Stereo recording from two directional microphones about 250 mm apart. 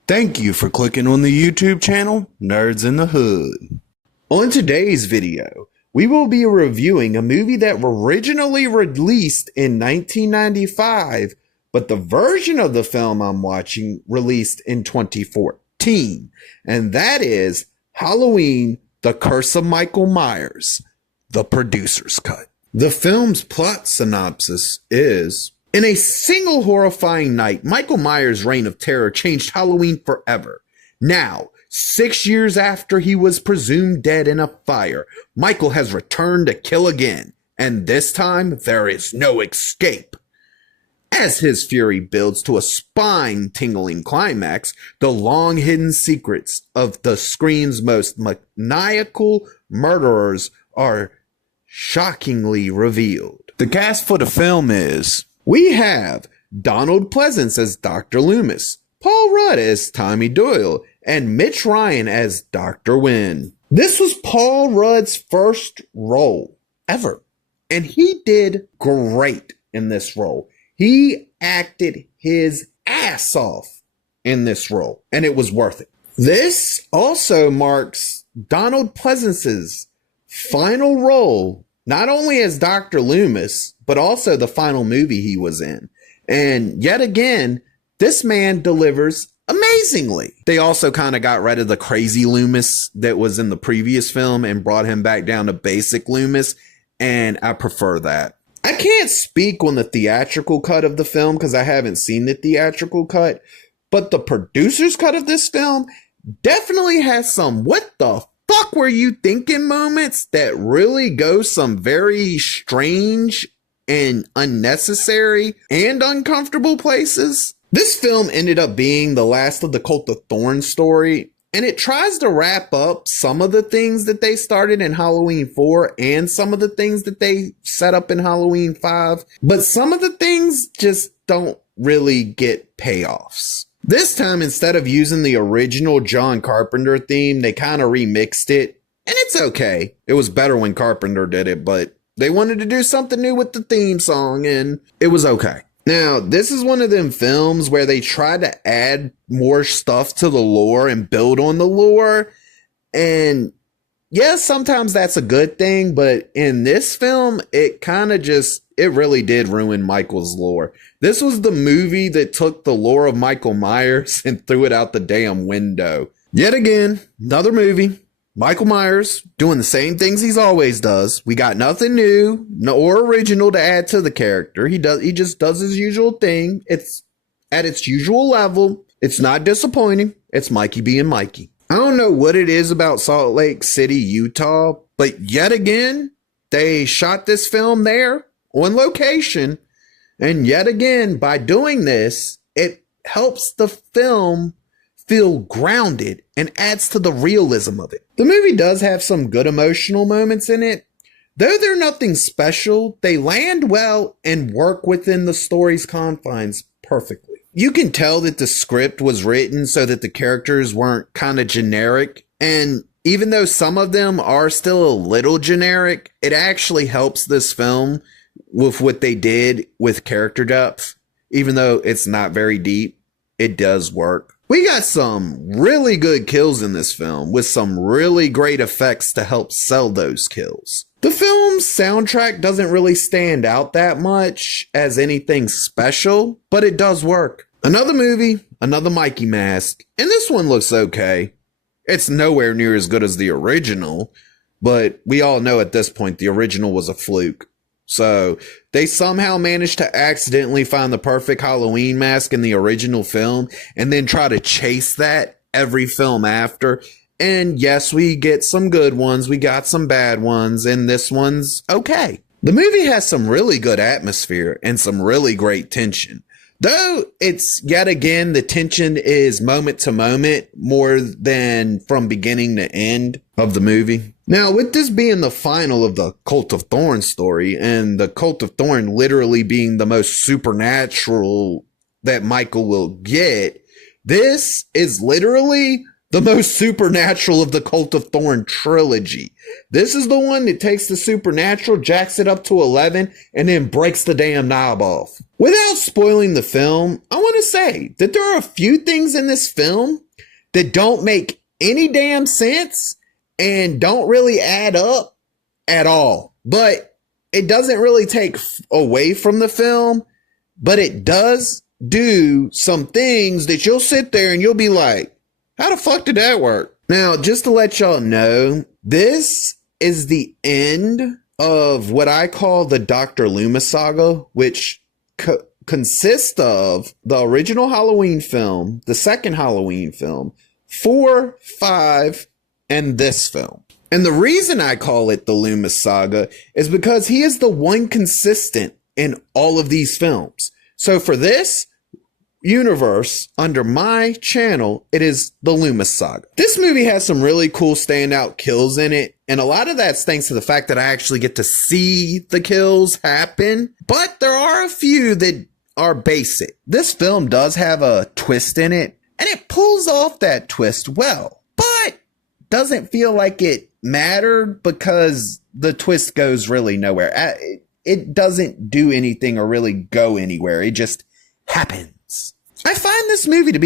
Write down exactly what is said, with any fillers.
Thank you for clicking on the YouTube channel, Nerds in the Hood. On today's video, we will be reviewing a movie that originally released in nineteen ninety-five, but the version of the film I'm watching released in twenty fourteen, and that is Halloween, The Curse of Michael Myers, the producer's cut. The film's plot synopsis is: in a single horrifying night, Michael Myers' reign of terror changed Halloween forever. Now, six years after he was presumed dead in a fire, Michael has returned to kill again, and this time there is no escape. As his fury builds to a spine-tingling climax, the long-hidden secrets of the screen's most maniacal murderers are shockingly revealed. The cast for the film is: we have Donald Pleasence as Doctor Loomis, Paul Rudd as Tommy Doyle, and Mitch Ryan as Doctor Wynn. This was Paul Rudd's first role ever, and he did great in this role. He acted his ass off in this role, and it was worth it. This also marks Donald Pleasence's final role, not only as Doctor Loomis, but also the final movie he was in. And yet again, this man delivers amazingly. They also kind of got rid of the crazy Loomis that was in the previous film and brought him back down to basic Loomis, and I prefer that. I can't speak on the theatrical cut of the film because I haven't seen the theatrical cut, but the producer's cut of this film definitely has some what the fuck were you thinking moments that really go some very strange and unnecessary and uncomfortable places. This film ended up being the last of the Cult of Thorns story, and it tries to wrap up some of the things that they started in Halloween four and some of the things that they set up in Halloween five, but some of the things just don't really get payoffs. This time, instead of using the original John Carpenter theme, they kind of remixed it, and it's okay. It was better when Carpenter did it, but they wanted to do something new with the theme song, and it was okay. Now, this is one of them films where they try to add more stuff to the lore and build on the lore, and yes, sometimes that's a good thing, but in this film, it kind of just, it really did ruin Michael's lore. This was the movie that took the lore of Michael Myers and threw it out the damn window. Yet again, another movie. Michael Myers doing the same things he's always does. We got nothing new or original to add to the character. He does, he just does his usual thing. It's at its usual level. It's not disappointing. It's Mikey being Mikey. I don't know what it is about Salt Lake City, Utah, but yet again, they shot this film there on location. And yet again, by doing this, it helps the film feel grounded and adds to the realism of it. The movie does have some good emotional moments in it, Though they're nothing special, they land well and work within the story's confines perfectly. You can tell that the script was written so that the characters weren't kind of generic, and even though some of them are still a little generic, it actually helps this film with what they did with character depth. Even though it's not very deep, it does work. We got some really good kills in this film with some really great effects to help sell those kills. The film's soundtrack doesn't really stand out that much as anything special, but it does work. Another movie, another Mikey mask, and this one looks okay. It's nowhere near as good as the original, but we all know at this point the original was a fluke. So they somehow managed to accidentally find the perfect Halloween mask in the original film and then try to chase that every film after. And yes, we get some good ones, we got some bad ones, and this one's okay. The movie has some really good atmosphere and some really great tension. Though it's, yet again, the tension is moment to moment more than from beginning to end of the movie. Now, with this being the final of the Cult of Thorn story, and the Cult of Thorn literally being the most supernatural that Michael will get, this is literally the most supernatural of the Cult of Thorn trilogy. This is the one that takes the supernatural, jacks it up to eleven, and then breaks the damn knob off. Without spoiling the film, I want to say that there are a few things in this film that don't make any damn sense and don't really add up at all. But it doesn't really take away from the film, but it does do some things that you'll sit there and you'll be like, how the fuck did that work? Now, just to let y'all know, this is the end of what I call the Doctor Loomis saga, which co- consists of the original Halloween film, the second Halloween film, four, five, and this film. And the reason I call it the Loomis saga is because he is the one consistent in all of these films. So for this universe under my channel, it is the Loomis saga. This movie has some really cool standout kills in it, and a lot of that's thanks to the fact that I actually get to see the kills happen, but there are a few that are basic. This film does have a twist in it, and it pulls off that twist well, but doesn't feel like it mattered because the twist goes really nowhere. It doesn't do anything or really go anywhere. It just happens. I find this movie to be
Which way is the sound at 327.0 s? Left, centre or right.
Left.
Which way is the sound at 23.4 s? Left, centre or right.
Left.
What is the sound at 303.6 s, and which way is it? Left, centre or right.
Speech, left.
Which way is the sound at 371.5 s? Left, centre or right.
Left.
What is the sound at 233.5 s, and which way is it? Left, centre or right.
Speech, left.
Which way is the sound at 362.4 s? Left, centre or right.
Left.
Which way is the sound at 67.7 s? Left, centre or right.
Left.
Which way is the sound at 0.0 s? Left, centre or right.
Left.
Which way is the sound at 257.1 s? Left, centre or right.
Left.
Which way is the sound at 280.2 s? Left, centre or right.
Left.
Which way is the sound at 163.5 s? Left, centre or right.
Left.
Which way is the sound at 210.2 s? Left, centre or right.
Left.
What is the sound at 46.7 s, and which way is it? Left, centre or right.
Speech, left.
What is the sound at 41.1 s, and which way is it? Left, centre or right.
Speech, left.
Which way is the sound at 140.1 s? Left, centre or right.
Left.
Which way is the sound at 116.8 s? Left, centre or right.
Left.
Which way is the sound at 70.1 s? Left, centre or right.
Left.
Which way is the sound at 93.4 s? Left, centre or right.
Left.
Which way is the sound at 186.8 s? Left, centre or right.
Left.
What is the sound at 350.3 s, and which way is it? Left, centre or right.
Speech, left.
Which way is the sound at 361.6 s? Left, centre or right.
Left.